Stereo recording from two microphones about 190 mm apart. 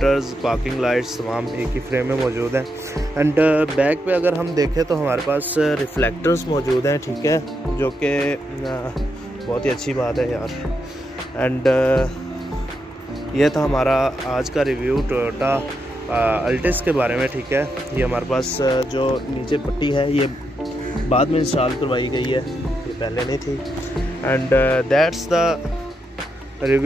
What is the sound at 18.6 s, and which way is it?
Speech, 25° left (ahead or behind).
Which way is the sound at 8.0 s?
5° left (ahead or behind).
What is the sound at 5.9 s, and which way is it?
Speech, 10° left (ahead or behind).